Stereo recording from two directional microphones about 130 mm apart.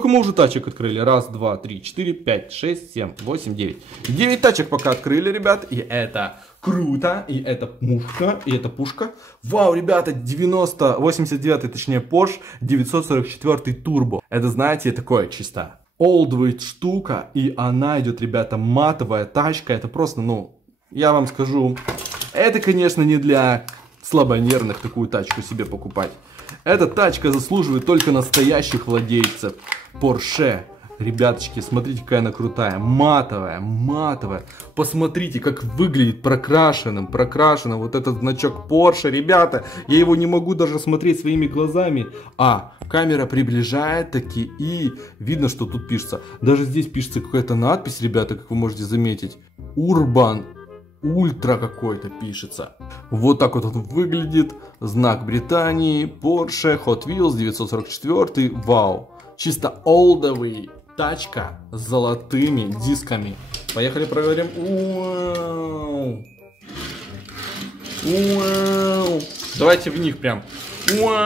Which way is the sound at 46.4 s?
50° left (ahead or behind).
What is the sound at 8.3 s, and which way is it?
Speech, 55° left (ahead or behind).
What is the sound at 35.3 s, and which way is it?
Speech, 25° left (ahead or behind).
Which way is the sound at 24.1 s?
25° right (ahead or behind).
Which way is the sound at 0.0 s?
55° right (ahead or behind).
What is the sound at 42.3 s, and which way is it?
Speech, 40° left (ahead or behind).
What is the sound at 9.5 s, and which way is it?
Speech, 5° left (ahead or behind).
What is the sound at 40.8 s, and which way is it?
Speech, 60° left (ahead or behind).